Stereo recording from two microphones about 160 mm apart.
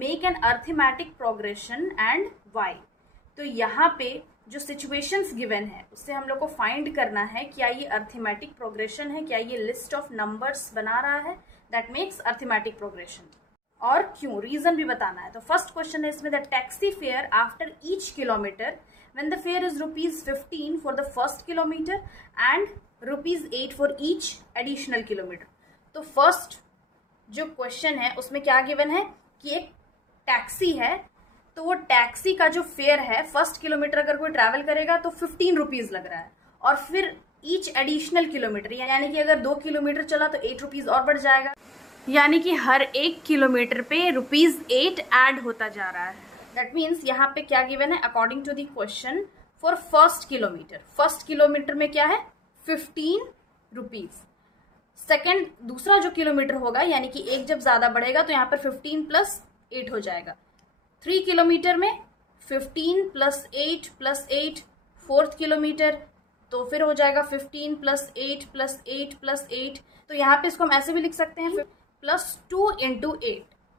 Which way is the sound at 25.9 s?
25° left (ahead or behind).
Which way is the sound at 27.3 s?
25° left (ahead or behind).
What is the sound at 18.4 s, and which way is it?
A woman's voice, 15° left (ahead or behind).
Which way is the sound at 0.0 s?
15° left (ahead or behind).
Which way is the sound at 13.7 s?
15° left (ahead or behind).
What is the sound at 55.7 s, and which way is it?
A woman's voice, 30° left (ahead or behind).